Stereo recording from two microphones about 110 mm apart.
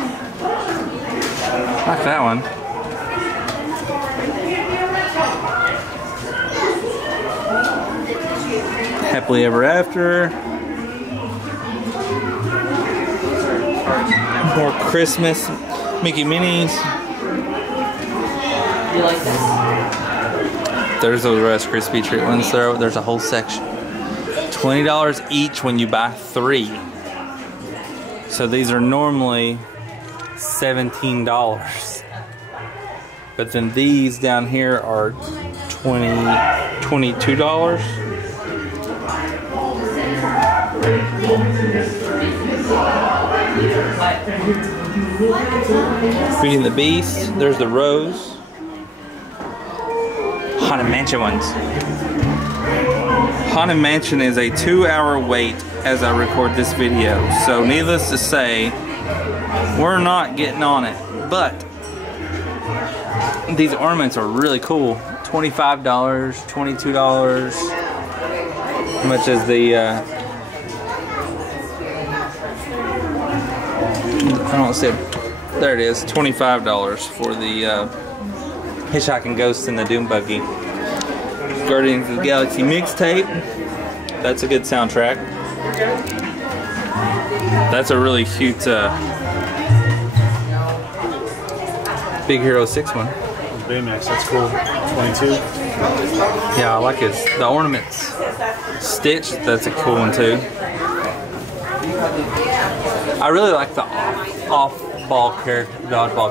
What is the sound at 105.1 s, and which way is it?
Speech, centre (ahead or behind).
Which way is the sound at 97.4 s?
Centre (ahead or behind).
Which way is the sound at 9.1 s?
5° left (ahead or behind).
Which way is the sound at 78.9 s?
15° right (ahead or behind).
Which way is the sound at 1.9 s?
Centre (ahead or behind).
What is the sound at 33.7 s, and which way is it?
Speech, 30° right (ahead or behind).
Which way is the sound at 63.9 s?
20° left (ahead or behind).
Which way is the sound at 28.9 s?
25° left (ahead or behind).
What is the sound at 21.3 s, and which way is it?
Speech, centre (ahead or behind).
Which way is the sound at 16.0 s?
Centre (ahead or behind).